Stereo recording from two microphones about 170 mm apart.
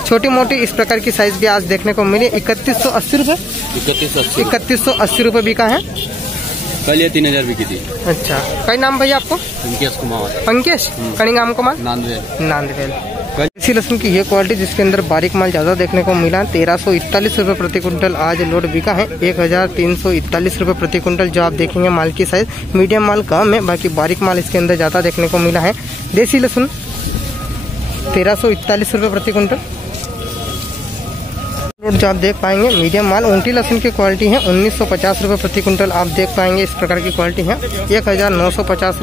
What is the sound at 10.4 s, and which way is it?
Speech, 5° right (ahead or behind).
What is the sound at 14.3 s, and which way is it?
Speech, 5° left (ahead or behind).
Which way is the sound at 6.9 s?
60° right (ahead or behind).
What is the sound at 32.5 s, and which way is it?
Speech, 15° left (ahead or behind).